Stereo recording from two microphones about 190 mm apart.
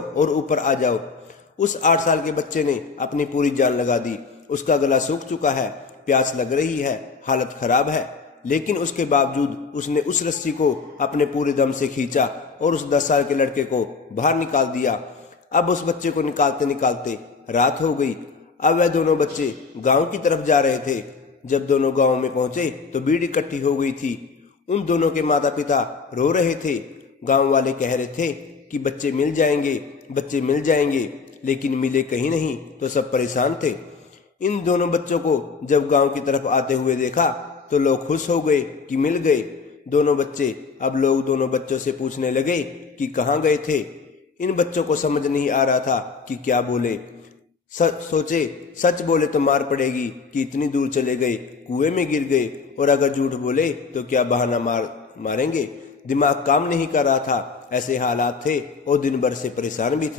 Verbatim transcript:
और ऊपर आ जाओ। उस आठ साल के बच्चे ने अपनी पूरी जान लगा दी। उसका गला सूख चुका है, प्यास लग रही है, हालत खराब है, लेकिन उसके बावजूद उसने उस रस्सी को अपने पूरे दम से खींचा और उस दस साल के लड़के को बाहर निकाल दिया। अब उस बच्चे को निकालते निकालते रात हो गई। अब वह दोनों बच्चे गांव की तरफ जा रहे थे। जब दोनों गांव में पहुंचे तो भीड़ इकट्ठी हो गई थी। उन दोनों के माता पिता रो रहे थे। गांव वाले कह रहे थे कि बच्चे मिल जाएंगे, बच्चे मिल जाएंगे, लेकिन मिले कहीं नहीं तो सब परेशान थे। इन दोनों बच्चों को जब गांव की तरफ आते हुए देखा तो लोग खुश हो गए कि मिल गए दोनों बच्चे। अब लोग दोनों बच्चों से पूछने लगे कि कहाँ गए थे। इन बच्चों को समझ नहीं आ रहा था कि क्या बोले। सच सोचे सच बोले तो मार पड़ेगी कि इतनी दूर चले गए, कुएं में गिर गए, और अगर झूठ बोले तो क्या बहाना मार मारेंगे। दिमाग काम नहीं कर रहा था। ऐसे हालात थे और दिन भर से परेशान भी थे।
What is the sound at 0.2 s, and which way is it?
A man's voice, 40° left (ahead or behind).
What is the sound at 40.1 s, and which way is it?
A man's voice, 45° left (ahead or behind).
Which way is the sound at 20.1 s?
40° left (ahead or behind).